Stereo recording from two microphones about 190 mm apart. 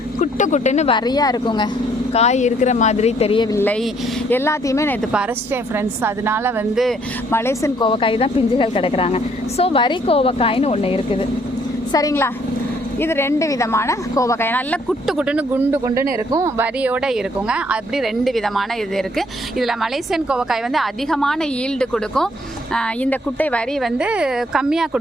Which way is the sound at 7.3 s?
15° left (ahead or behind).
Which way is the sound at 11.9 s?
20° left (ahead or behind).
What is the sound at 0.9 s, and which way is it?
A woman's voice, 20° left (ahead or behind).